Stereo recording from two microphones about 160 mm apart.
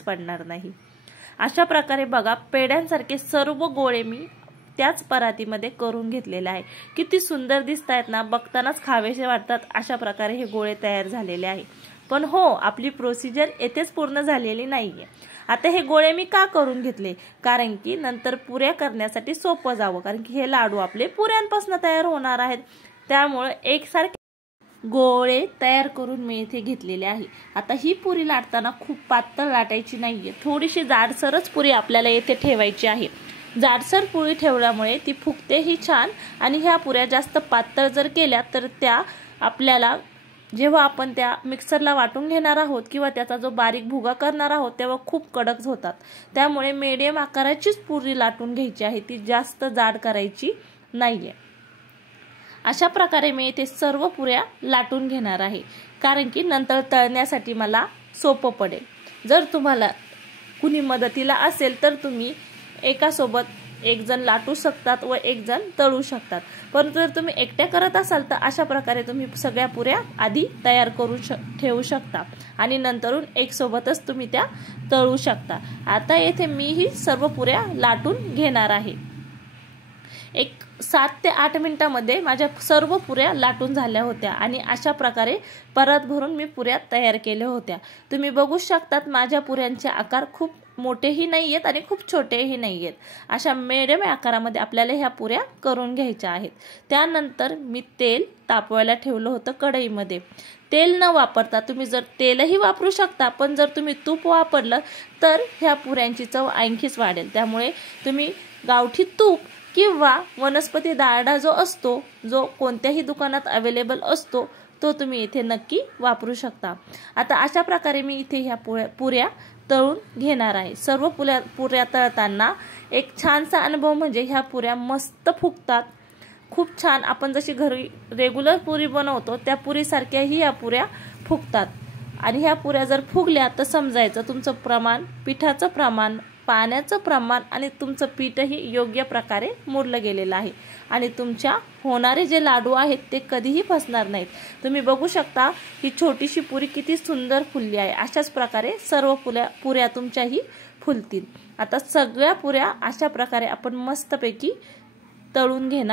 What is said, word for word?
पडणार नाही। अशा प्रकारे बघा पेड्यांसारखे सर्व गोळे मी त्याच परातीमध्ये करून घेतलेले आहे। किती सुंदर दिसतायत ना, बघतानाच खावेसे वाटतात। अशा प्रकारे हे गोळे तयार झालेले आहे। पण हो, आपली प्रोसिजर येथेच पूर्ण झालेली नाहीये। आता हे गोळे मी का करून घेतले, कारण की नंतर पुऱ्या करण्यासाठी सोपं जावं, कारण की हे लाडू आपले पुऱ्यांपासून तयार होणार आहेत। त्यामुळे एकसारखे गोळे तयार करून मी इथे घेतलेले आहे। आता ही पुरी लाटताना खूप पातळ लाटायची नाहीये, थोडीशी जाडसरच पुरी आपल्याला इथे ठेवायची आहे। जाडसर पुरी ठेवल्यामुळे ती फुगतेही छान, आणि ह्या पुऱ्या जास्त पातळ जर केल्या तर त्या आपल्याला जेव्हा आपण त्या मिक्सरला वाटून घेणार आहोत किंवा त्याचा जो बारीक भुगा करणार आहोत तेव्हा खूप कडक होतात। त्यामुळे मीडियम आकाराचीच पुरी लाटून घ्यायची आहे, ती जास्त जाड करायची नाहीये। अशा प्रकारे मी इथे सर्व पुऱ्या लाटून घेणार आहे, कारण की नंतर तळण्यासाठी मला सोपं पडेल। जर तुम्हाला कुणी मदतीला असेल तर तुम्ही एका सोबत एक जण लाटू शकतात व एक जण तळू शकतात, परंतु जर तुम्ही एकट्या करत असाल तर अशा प्रकारे तुम्ही सगळ्या पुऱ्या आधी तयार करून ठेवू शकता आणि नंतरून एक सोबतच तुम्ही त्या तळू शकता। आता येथे मी ही सर्व पुऱ्या लाटून घेणार आहे। एक सात ते आठ मिनिटांमध्ये माझ्या सर्व पुऱ्या लाटून झाल्या होत्या आणि अशा प्रकारे परत भरून मी पुऱ्या तयार केल्या होत्या। तुम्ही बघू शकतात माझ्या पुऱ्यांचे आकार खूप मोठेही नाहीयेत आणि खूप छोटेही नाहीयेत, अशा मिडियम आकारामध्ये आपल्याला ह्या पुऱ्या करून घ्यायच्या आहेत। त्यानंतर मी तेल तापवायला ठेवलं होतं कढईमध्ये। तेल न वापरता तुम्ही जर तेलही वापरू शकता, पण जर तुम्ही तूप वापरलं तर ह्या पुऱ्यांची चव आणखीच वाढेल। त्यामुळे तुम्ही गावठी तूप किंवा वनस्पती डालडा जो असतो, जो कोणत्याही दुकानात अवेलेबल असतो, तो तुम्ही इथे नक्की वापरू शकता। आता अशा प्रकारे मी इथे ह्या पुऱ्या तळून घेणार आहे। सर्व पुऱ्या पुऱ्या तळताना एक छानसा अनुभव म्हणजे ह्या पुऱ्या मस्त फुगतात, खूप छान। आपण जशी घरी रेग्युलर पुरी बनवतो त्या पुरी सारख्याही ह्या पुऱ्या फुगतात, आणि ह्या पुऱ्या जर फुगल्या तर समजायचं तुमचं प्रमाण, पिठाचं प्रमाण, पाण्याचं प्रमाण आणि तुमचं पीठही योग्य प्रकारे मुरलं गेलेलं आहे, आणि तुमच्या होणारे जे लाडू आहेत ते कधीही फसणार नाहीत। तुम्ही बघू शकता ही छोटीशी पुरी किती सुंदर फुलली आहे। अशाच प्रकारे सर्व पुऱ्या पुऱ्या तुमच्याही फुलतील। आता सगळ्या पुऱ्या अशा प्रकारे आपण मस्तपैकी तळून घेणार।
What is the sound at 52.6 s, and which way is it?
Speech, 25° right (ahead or behind).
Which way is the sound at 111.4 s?
20° right (ahead or behind).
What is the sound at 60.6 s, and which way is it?
A woman's voice, 15° right (ahead or behind).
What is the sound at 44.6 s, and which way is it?
A woman's voice, 15° right (ahead or behind).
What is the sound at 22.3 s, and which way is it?
A woman's voice, 15° right (ahead or behind).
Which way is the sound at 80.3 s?
25° right (ahead or behind).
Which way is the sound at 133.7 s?
25° right (ahead or behind).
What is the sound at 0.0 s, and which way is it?
A woman's voice, 15° right (ahead or behind).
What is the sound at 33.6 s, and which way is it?
A woman's voice, 25° right (ahead or behind).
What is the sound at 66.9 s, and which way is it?
A woman's voice, 15° right (ahead or behind).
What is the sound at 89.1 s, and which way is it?
Speech, 25° right (ahead or behind).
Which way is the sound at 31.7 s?
30° right (ahead or behind).